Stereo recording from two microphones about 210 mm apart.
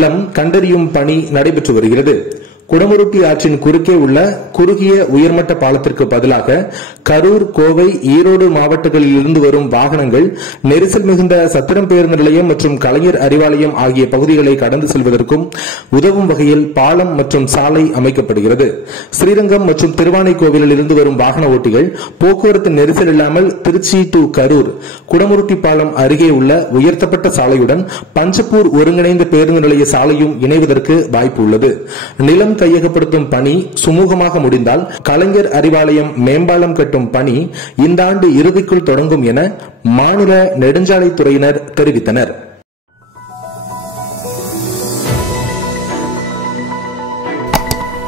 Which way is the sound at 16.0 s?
45° left (ahead or behind).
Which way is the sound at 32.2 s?
45° left (ahead or behind).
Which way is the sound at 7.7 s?
45° left (ahead or behind).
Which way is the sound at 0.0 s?
45° left (ahead or behind).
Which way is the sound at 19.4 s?
45° left (ahead or behind).